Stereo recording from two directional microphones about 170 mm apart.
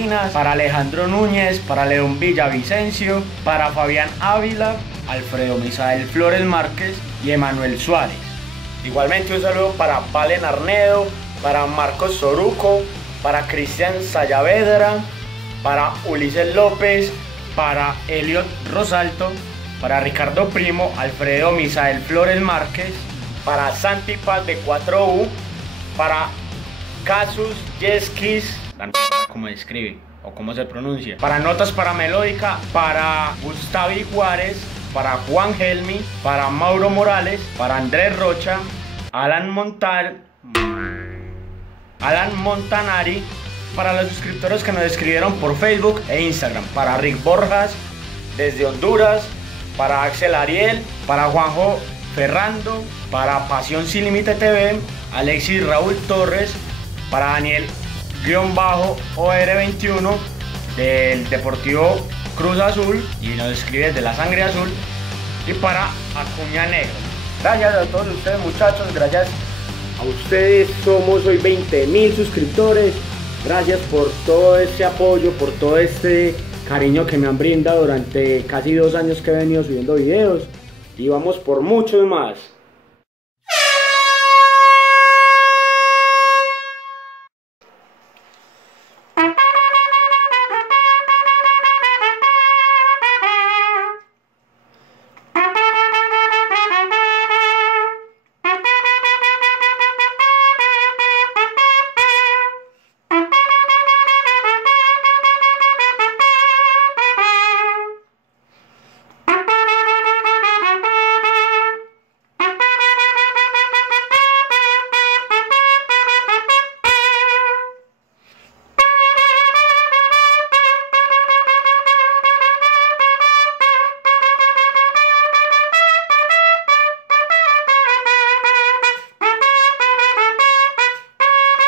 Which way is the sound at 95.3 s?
50° left (ahead or behind).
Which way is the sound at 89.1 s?
50° left (ahead or behind).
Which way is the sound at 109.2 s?
50° left (ahead or behind).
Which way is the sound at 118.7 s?
50° left (ahead or behind).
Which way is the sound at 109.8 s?
55° left (ahead or behind).